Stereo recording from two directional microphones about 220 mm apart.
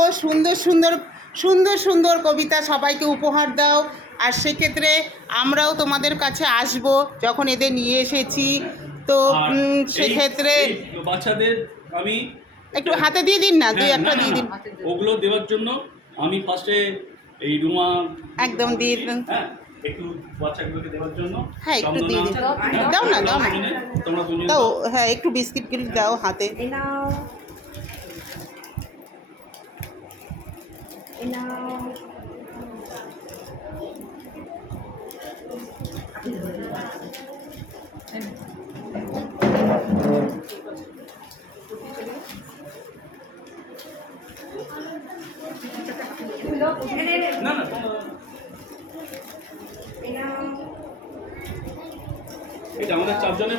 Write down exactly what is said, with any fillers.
সুন্দর সুন্দর সুন্দর সুন্দর কবিতা সবাইকে উপহার দাও। আর সেক্ষেত্রে আমরাও তোমাদের কাছে আসব যখন এদের নিয়ে এসেছি। তো সেক্ষেত্রে বাচ্চাদের আমি একটু হাতে দিয়ে দিন না, দুই একটা দিয়ে দিন ওগুলো দেওয়ার জন্য। আমি ফার্স্টে এই রুমা একদম দিয়ে দিন, হ্যাঁ একটু বাচ্চাগুলোকে দেওয়ার জন্য। হ্যাঁ একটু দিয়ে দিন, দাও না দাও না দাও, হ্যাঁ একটু বিস্কিটগুলো দাও হাতে। না না এটা আমাদের চারজনের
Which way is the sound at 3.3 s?
40° right (ahead or behind).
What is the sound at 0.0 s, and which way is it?
Speech, 40° right (ahead or behind).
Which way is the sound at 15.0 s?
30° right (ahead or behind).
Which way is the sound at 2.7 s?
5° right (ahead or behind).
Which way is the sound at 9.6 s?
10° right (ahead or behind).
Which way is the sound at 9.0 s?
10° right (ahead or behind).